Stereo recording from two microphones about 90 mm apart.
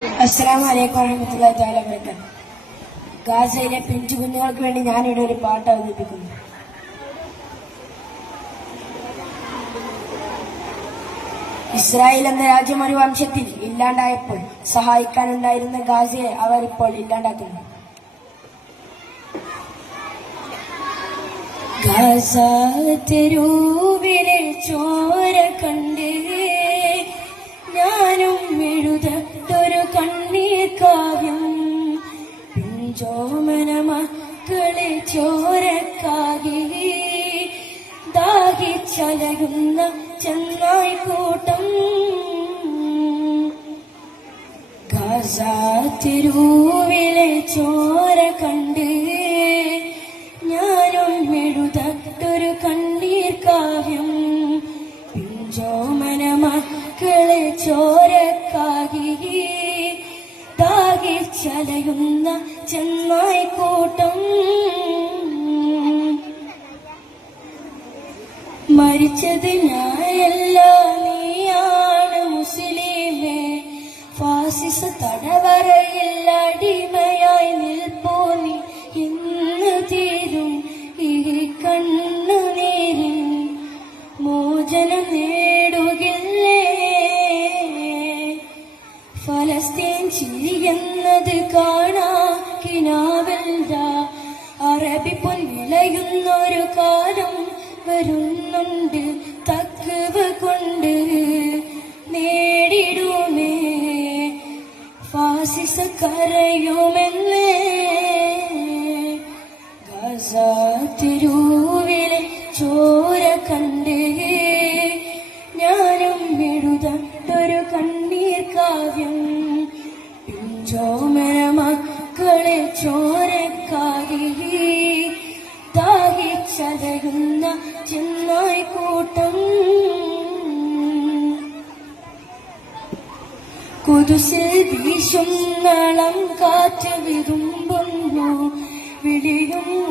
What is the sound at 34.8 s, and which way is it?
Music, centre (ahead or behind).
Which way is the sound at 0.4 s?
Centre (ahead or behind).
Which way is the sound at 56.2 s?
Centre (ahead or behind).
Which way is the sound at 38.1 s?
15° right (ahead or behind).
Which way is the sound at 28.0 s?
5° right (ahead or behind).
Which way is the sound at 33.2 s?
15° right (ahead or behind).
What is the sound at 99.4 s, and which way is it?
Music, 10° right (ahead or behind).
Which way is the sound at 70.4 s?
15° right (ahead or behind).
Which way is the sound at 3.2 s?
15° right (ahead or behind).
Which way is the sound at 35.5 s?
15° right (ahead or behind).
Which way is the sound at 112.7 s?
Centre (ahead or behind).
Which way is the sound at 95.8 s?
5° right (ahead or behind).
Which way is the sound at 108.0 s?
15° right (ahead or behind).